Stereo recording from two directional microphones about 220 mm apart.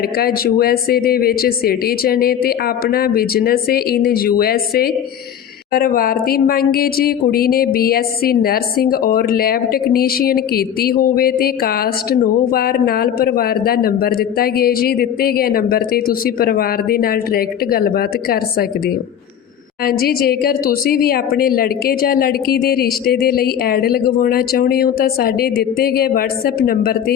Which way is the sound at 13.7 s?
45° left (ahead or behind).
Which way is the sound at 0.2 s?
45° left (ahead or behind).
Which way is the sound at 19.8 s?
45° left (ahead or behind).